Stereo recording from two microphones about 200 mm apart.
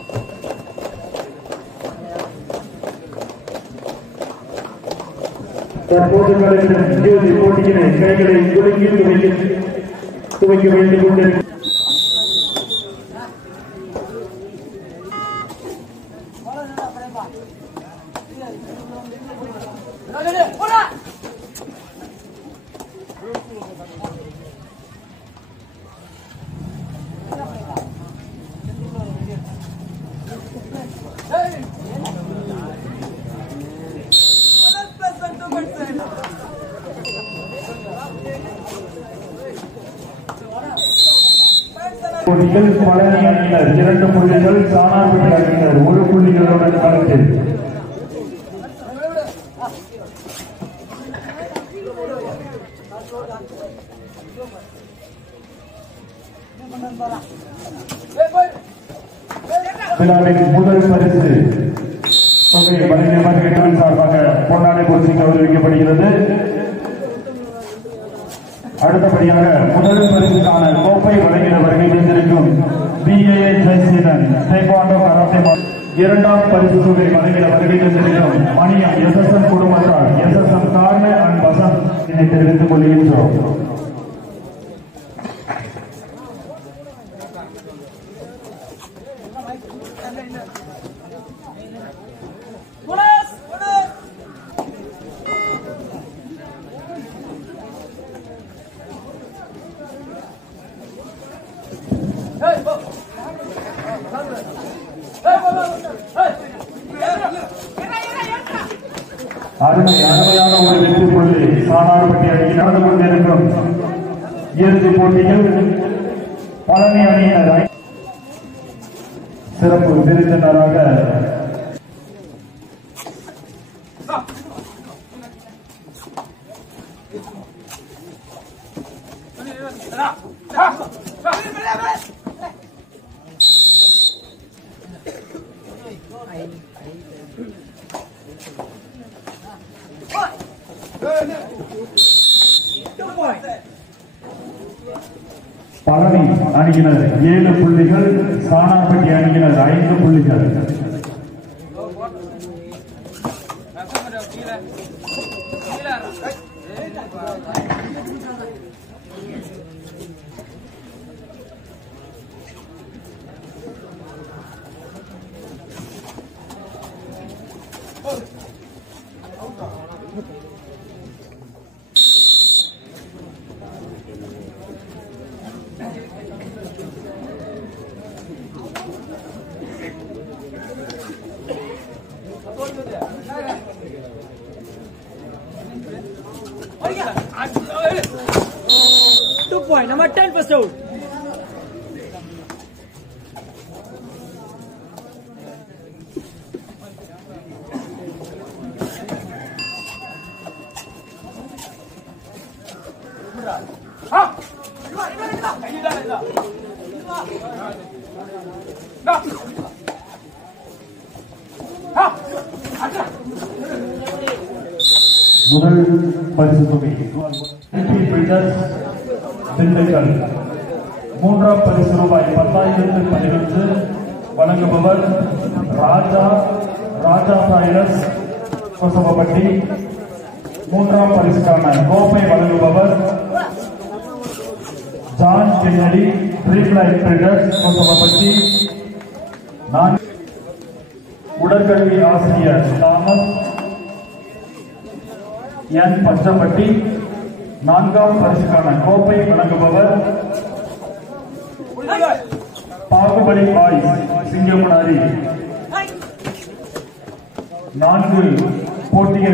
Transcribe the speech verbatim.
தற்போது நடைபெறும் இறுதிப் போட்டியினை கைகளை குலுக்கி துவக்கி வைத்துக் கொண்டிருக்கிறார். பழனி அணியினர் இரண்டு புள்ளிகள், சாணார்பேட்டை அணியினர் ஒரு புள்ளிகளுடன் களத்தில். விழாவின் முதல் பரிசு தொகை பழனி மார்க்கெட்டின் சார்பாக பொன்னாடை போட்டி கௌரவிக்கப்படுகிறது. அடுத்தபடியாக முதல் பரிசுக்கான கோப்பை வழங்கிட வருகை தந்திருக்கும் பி ஏ ஜெயசீலன் தைக்வாண்டோ கராத்தே, இரண்டாம் பரிசு தொகை வழங்கிட வருகை தந்திருக்கும் மணியம் எஸ் எஸ் எம் குடும்பத்தார் S S M corner and Vasanth இதனை தெரிவித்துக் கொள்கின்றோம். அருமை அருமையான ஒரு வெற்றி புள்ளி சாணார்பேட்டை அணியில் நடந்து கொண்டிருக்கும் இறுதிப் போட்டியில் பழனி அணியினர் சிறப்பு விருந்தினராக பழனி அணியினர் ஏழு புள்ளிகள், சாணார்பேட்டை அணியினர் ஐந்து புள்ளிகள். Two point number ten first out. Ha! முதல் பரிசு தொகை திண்டுக்கல், மூன்றாம் பரிசு ரூபாய் பத்தாயிரத்து பதினொன்று வழங்குபவர் ராஜா ராஜா சாயிலஸ் கொசவப்பட்டி. மூன்றாம் பரிசுக்கான கோப்பை வழங்குபவர் ஜான் கென்னடி ட்ரீப்லைட் பில்டர்ஸ் கொசவப்பட்டி. நான் உடற்கல்வி ஆசிரியர் தாமஸ் என் பச்சப்பட்டி. நான்காம் பரிசுக்கான கோப்பை வழங்குபவர் பாகுபலி பாய் சிங்கமுனாரி. நான்கு போட்டிகள்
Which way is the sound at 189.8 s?
50° right (ahead or behind).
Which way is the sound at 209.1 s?
10° left (ahead or behind).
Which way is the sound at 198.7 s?
Centre (ahead or behind).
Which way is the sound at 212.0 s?
10° left (ahead or behind).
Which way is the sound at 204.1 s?
10° left (ahead or behind).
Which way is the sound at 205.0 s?
Centre (ahead or behind).